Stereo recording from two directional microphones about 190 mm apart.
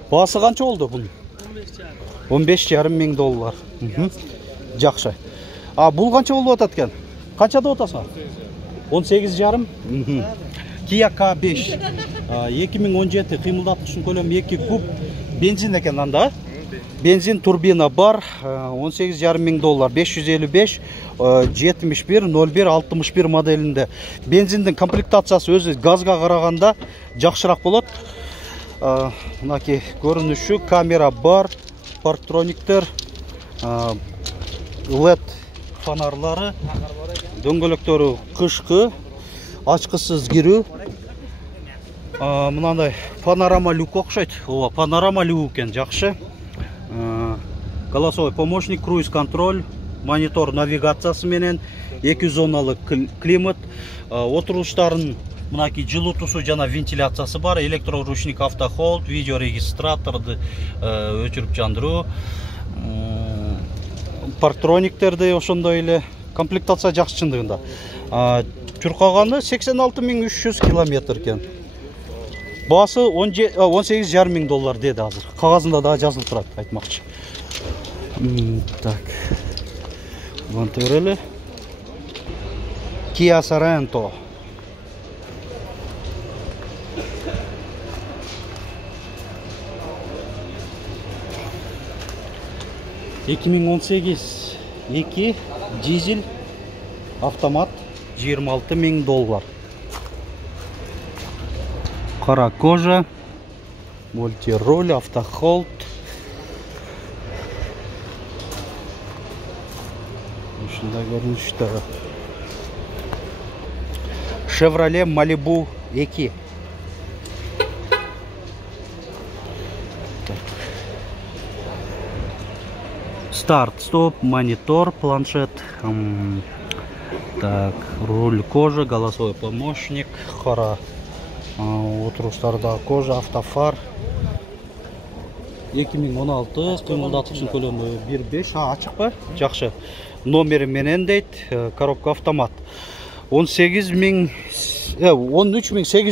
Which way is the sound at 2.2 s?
10° right (ahead or behind).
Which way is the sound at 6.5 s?
Centre (ahead or behind).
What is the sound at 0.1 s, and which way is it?
Speech, 15° right (ahead or behind).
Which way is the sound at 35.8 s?
5° left (ahead or behind).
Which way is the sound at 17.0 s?
15° right (ahead or behind).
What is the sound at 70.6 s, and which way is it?
Speech, 20° right (ahead or behind).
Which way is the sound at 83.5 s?
Centre (ahead or behind).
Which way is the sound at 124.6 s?
5° right (ahead or behind).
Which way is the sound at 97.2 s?
25° left (ahead or behind).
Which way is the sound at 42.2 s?
5° right (ahead or behind).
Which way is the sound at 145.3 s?
20° right (ahead or behind).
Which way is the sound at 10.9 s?
10° left (ahead or behind).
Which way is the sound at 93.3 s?
25° left (ahead or behind).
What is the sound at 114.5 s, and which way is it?
Speech, centre (ahead or behind).